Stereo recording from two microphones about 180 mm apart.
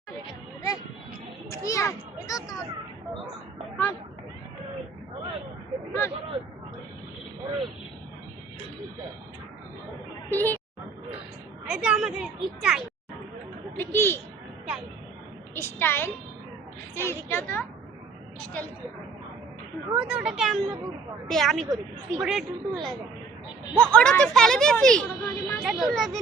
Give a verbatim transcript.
Iya, itu tuh. Han. Han. এটা আমাদের style. কি স্টাইল? স্টাইল। এইটা তো স্টাইল কি? ভূত ওটা কেমনে বুঝবো? দে আমি করি। পরে একটু তুলে দে। ওটা তো ফেলে দিয়েছি।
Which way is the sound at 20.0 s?
5° right (ahead or behind).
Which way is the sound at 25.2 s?
15° left (ahead or behind).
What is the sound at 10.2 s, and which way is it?
Speech, 10° left (ahead or behind).